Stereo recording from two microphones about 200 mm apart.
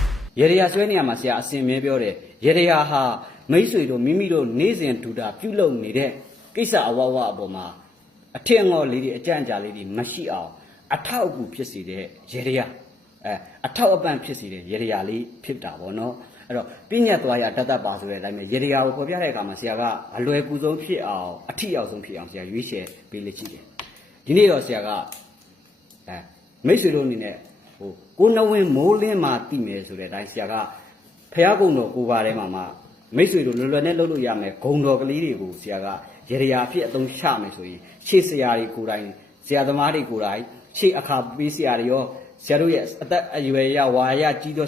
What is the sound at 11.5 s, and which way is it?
A man's voice, centre (ahead or behind).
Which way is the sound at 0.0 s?
Centre (ahead or behind).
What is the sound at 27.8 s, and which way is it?
A man's voice, 20° right (ahead or behind).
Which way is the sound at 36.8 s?
10° right (ahead or behind).